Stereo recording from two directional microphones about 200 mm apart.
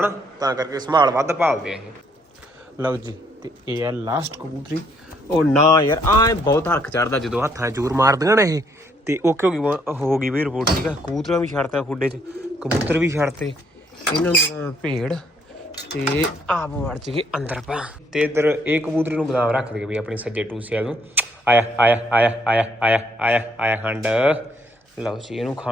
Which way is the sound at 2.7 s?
20° right (ahead or behind).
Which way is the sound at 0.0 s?
20° right (ahead or behind).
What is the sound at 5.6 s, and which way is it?
Speech, 15° left (ahead or behind).